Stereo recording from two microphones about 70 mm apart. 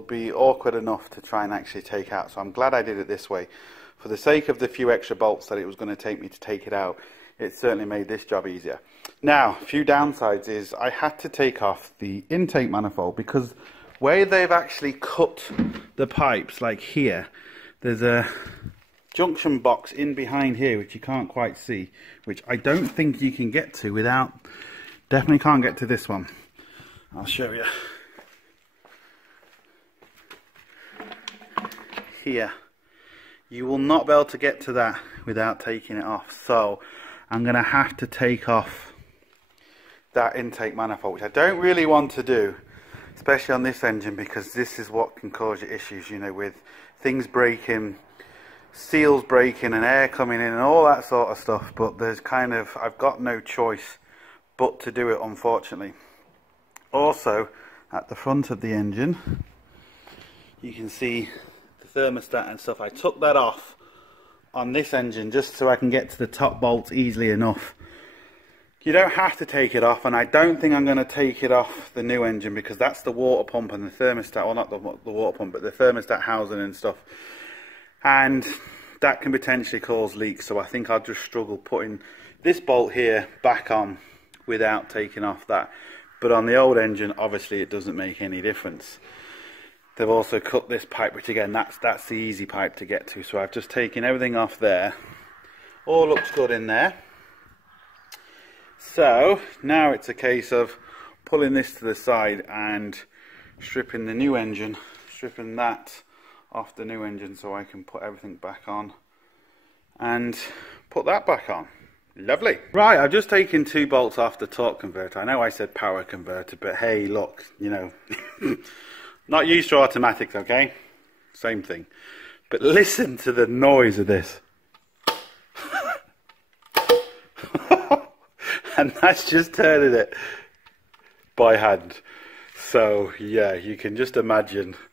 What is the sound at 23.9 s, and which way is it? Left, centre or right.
Speech, left.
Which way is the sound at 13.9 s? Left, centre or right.
Centre.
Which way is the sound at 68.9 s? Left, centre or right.
Left.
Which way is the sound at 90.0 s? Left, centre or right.
Left.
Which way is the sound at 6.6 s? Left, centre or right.
Left.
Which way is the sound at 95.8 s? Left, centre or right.
Centre.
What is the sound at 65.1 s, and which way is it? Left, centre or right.
Speech, left.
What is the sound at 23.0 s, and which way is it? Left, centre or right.
Speech, left.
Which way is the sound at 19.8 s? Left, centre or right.
Right.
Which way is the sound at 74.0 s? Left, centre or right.
Left.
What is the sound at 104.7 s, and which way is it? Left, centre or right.
Speech, left.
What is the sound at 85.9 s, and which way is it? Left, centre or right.
Speech, left.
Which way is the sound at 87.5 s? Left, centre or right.
Left.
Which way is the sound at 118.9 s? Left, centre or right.
Centre.